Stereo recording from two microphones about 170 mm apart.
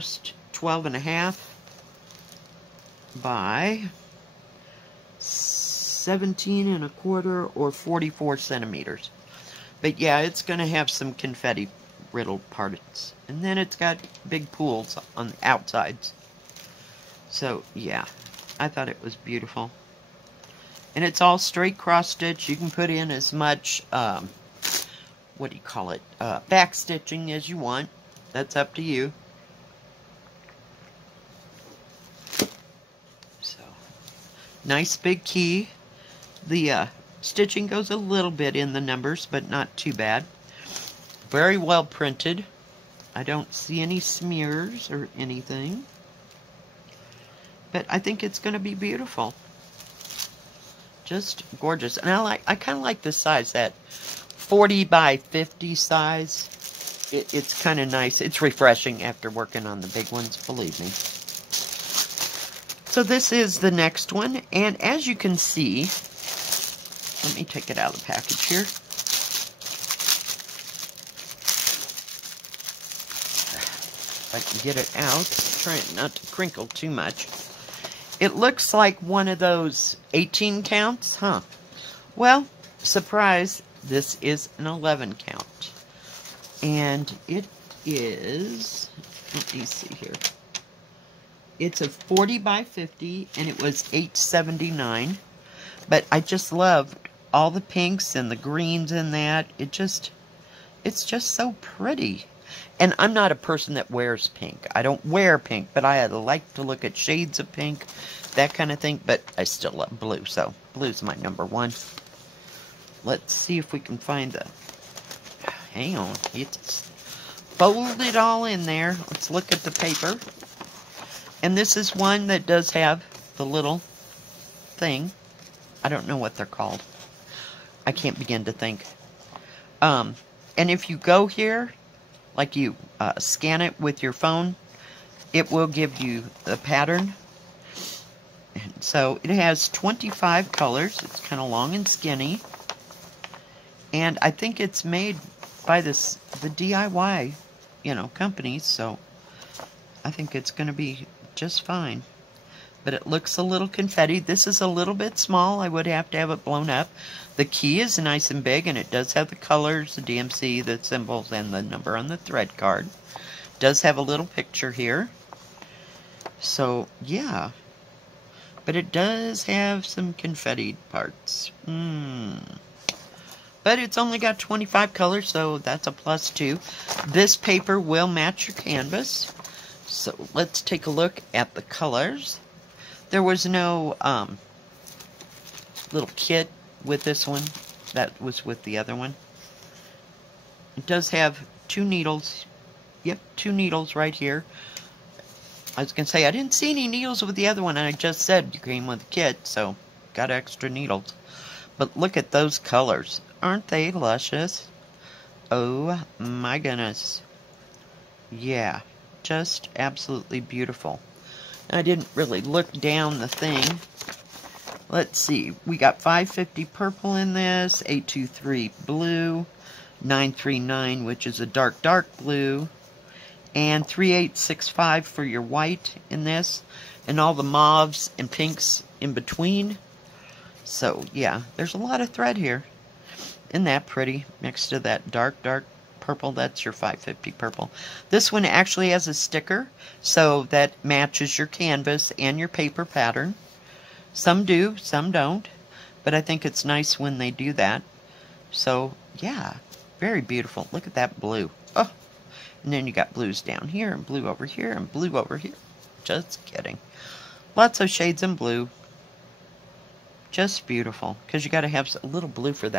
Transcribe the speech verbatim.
twelve and a half by seventeen and a quarter or forty-four centimeters. But yeah, it's going to have some confetti riddled parts. And then it's got big pools on the outsides. So yeah, I thought it was beautiful. And it's all straight cross stitch. You can put in as much, um, what do you call it, uh, back stitching as you want. That's up to you. So, nice big key. The uh, stitching goes a little bit in the numbers, but not too bad. Very well printed. I don't see any smears or anything. But I think it's going to be beautiful. Just gorgeous. And I like I kind of like the size, that forty by fifty size. It, it's kind of nice. It's refreshing after working on the big ones, believe me. So this is the next one. And as you can see, let me take it out of the package here. If I can get it out, trying not to crinkle too much. It looks like one of those eighteen counts, huh? Well, surprise, this is an eleven count. And it is, let me see here. It's a forty by fifty, and it was eight seventy-nine. But I just loved all the pinks and the greens in that. It just, it's just so pretty. And I'm not a person that wears pink. I don't wear pink, but I like to look at shades of pink, that kind of thing. But I still love blue, so blue's my number one. Let's see if we can find the... Hang on. It's folded all in there. Let's look at the paper. And this is one that does have the little thing. I don't know what they're called. I can't begin to think. Um, and if you go here... like you uh, scan it with your phone, it will give you the pattern. And so it has twenty-five colors. It's kind of long and skinny. And I think it's made by this the D I Y, you know, companies. So I think it's going to be just fine. But it looks a little confetti. This is a little bit small. I would have to have it blown up. The key is nice and big, and it does have the colors, the D M C, the symbols, and the number on the thread card. It does have a little picture here. So, yeah. But it does have some confetti parts. Hmm. But it's only got twenty-five colors, so that's a plus two. This paper will match your canvas. So, let's take a look at the colors. There was no um, little kit with this one. That was with the other one. It does have two needles. Yep, two needles right here. I was going to say, I didn't see any needles with the other one, and I just said you came with a kit, so got extra needles. But look at those colors. Aren't they luscious? Oh my goodness. Yeah, just absolutely beautiful. I didn't really look down the thing. Let's see. We got five fifty purple in this, eight two three blue, nine three nine, which is a dark, dark blue, and three eight six five for your white in this, and all the mauves and pinks in between. So, yeah, there's a lot of thread here. Isn't that pretty? Next to that dark, dark purple, that's your five fifty purple. This one actually has a sticker, so that matches your canvas and your paper pattern. Some do, some don't, but I think it's nice when they do that. So, yeah, very beautiful. Look at that blue. Oh, and then you got blues down here, and blue over here, and blue over here. Just kidding. Lots of shades in blue. Just beautiful, because you got to have a little blue for that.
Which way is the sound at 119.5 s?
5° right (ahead or behind).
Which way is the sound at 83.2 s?
Centre (ahead or behind).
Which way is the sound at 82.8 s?
15° left (ahead or behind).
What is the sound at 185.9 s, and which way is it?
Speech, 10° right (ahead or behind).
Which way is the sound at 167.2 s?
5° right (ahead or behind).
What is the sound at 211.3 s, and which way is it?
Speech, 20° right (ahead or behind).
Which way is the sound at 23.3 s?
5° right (ahead or behind).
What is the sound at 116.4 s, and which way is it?
Speech, 5° right (ahead or behind).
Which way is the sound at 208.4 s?
Centre (ahead or behind).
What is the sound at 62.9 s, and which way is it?
Speech, 5° right (ahead or behind).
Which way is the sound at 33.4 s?
5° left (ahead or behind).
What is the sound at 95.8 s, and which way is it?
A woman's voice, centre (ahead or behind).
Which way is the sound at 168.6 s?
Centre (ahead or behind).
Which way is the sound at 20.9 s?
5° right (ahead or behind).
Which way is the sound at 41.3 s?
5° right (ahead or behind).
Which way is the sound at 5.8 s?
15° left (ahead or behind).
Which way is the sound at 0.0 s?
5° left (ahead or behind).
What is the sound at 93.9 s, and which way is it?
Speech, 25° right (ahead or behind).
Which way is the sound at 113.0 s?
15° right (ahead or behind).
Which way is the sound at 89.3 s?
45° right (ahead or behind).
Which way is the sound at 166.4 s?
5° right (ahead or behind).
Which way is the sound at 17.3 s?
5° right (ahead or behind).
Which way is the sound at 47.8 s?
Centre (ahead or behind).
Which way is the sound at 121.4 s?
5° right (ahead or behind).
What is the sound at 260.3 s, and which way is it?
Speech, centre (ahead or behind).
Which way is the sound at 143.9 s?
5° right (ahead or behind).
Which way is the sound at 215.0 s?
10° left (ahead or behind).